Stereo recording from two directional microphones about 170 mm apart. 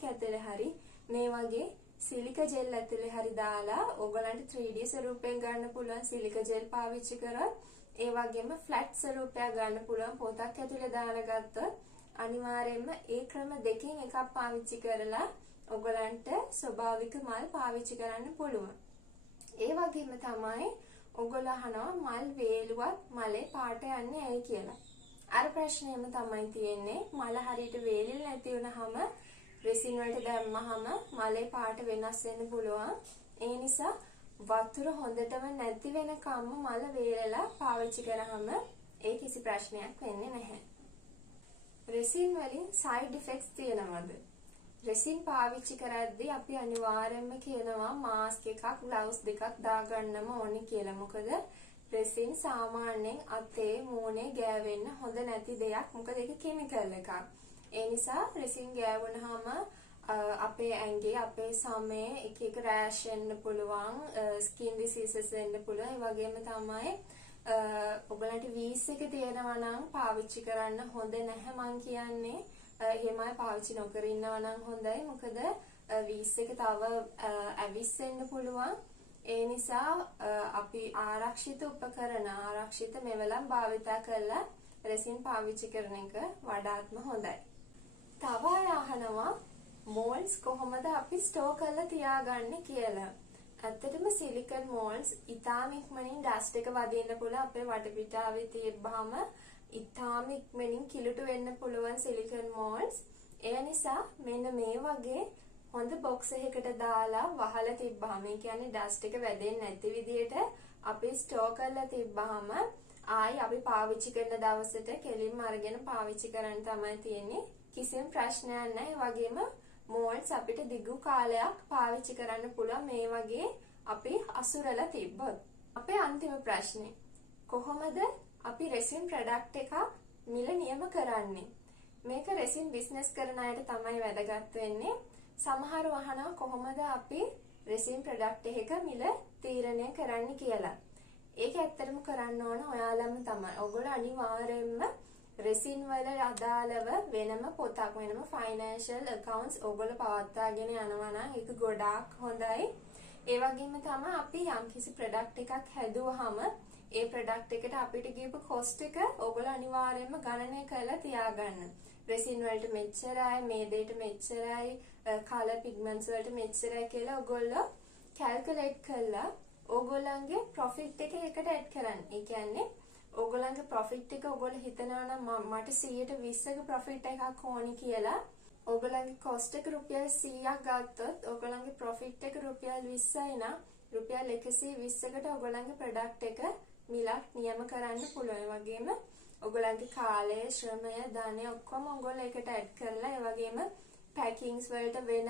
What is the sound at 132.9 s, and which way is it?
Speech, 15° right (ahead or behind).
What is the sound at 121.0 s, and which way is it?
A woman's voice, 10° right (ahead or behind).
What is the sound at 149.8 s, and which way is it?
Speech, 15° right (ahead or behind).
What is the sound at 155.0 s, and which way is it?
A woman's voice, 10° right (ahead or behind).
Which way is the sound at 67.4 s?
15° right (ahead or behind).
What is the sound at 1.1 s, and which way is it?
A woman's voice, 10° right (ahead or behind).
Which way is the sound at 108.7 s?
10° right (ahead or behind).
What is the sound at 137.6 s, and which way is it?
Speech, 10° right (ahead or behind).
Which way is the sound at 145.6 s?
10° right (ahead or behind).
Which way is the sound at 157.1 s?
10° right (ahead or behind).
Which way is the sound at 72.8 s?
15° right (ahead or behind).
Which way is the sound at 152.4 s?
15° right (ahead or behind).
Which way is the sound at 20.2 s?
15° right (ahead or behind).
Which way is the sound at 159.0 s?
10° right (ahead or behind).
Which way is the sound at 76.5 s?
10° right (ahead or behind).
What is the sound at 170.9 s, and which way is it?
A woman's voice, 10° right (ahead or behind).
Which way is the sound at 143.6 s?
30° right (ahead or behind).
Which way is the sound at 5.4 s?
10° right (ahead or behind).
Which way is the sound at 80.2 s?
15° right (ahead or behind).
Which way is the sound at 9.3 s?
15° right (ahead or behind).